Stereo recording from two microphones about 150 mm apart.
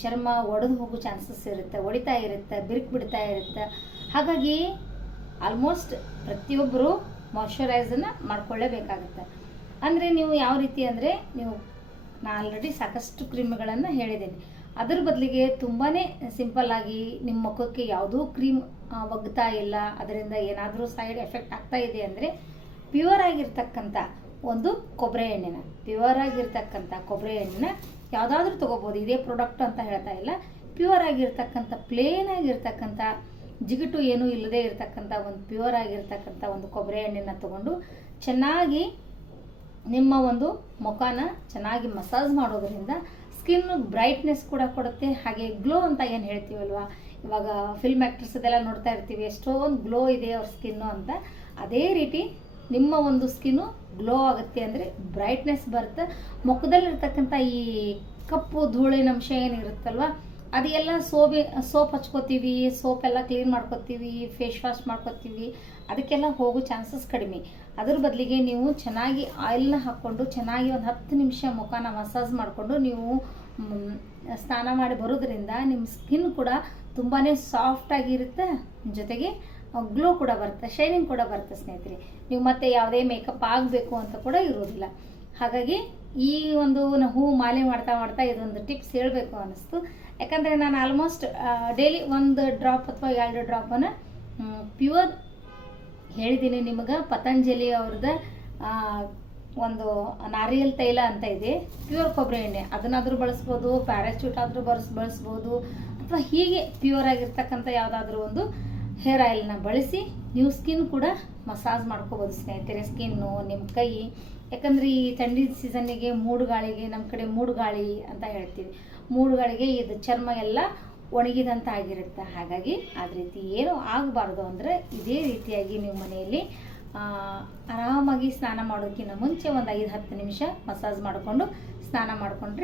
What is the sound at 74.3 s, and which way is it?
A woman's voice, 10° right (ahead or behind).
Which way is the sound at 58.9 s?
5° right (ahead or behind).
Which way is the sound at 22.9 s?
5° right (ahead or behind).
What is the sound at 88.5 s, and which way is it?
A woman's voice, 5° right (ahead or behind).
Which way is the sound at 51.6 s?
5° right (ahead or behind).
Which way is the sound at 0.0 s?
5° right (ahead or behind).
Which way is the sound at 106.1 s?
10° right (ahead or behind).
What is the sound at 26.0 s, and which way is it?
A woman's voice, 5° right (ahead or behind).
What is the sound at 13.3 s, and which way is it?
A woman's voice, 5° right (ahead or behind).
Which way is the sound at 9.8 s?
10° right (ahead or behind).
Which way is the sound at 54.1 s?
10° right (ahead or behind).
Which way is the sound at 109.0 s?
5° right (ahead or behind).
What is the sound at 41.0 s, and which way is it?
A woman's voice, 5° right (ahead or behind).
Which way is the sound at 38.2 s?
5° right (ahead or behind).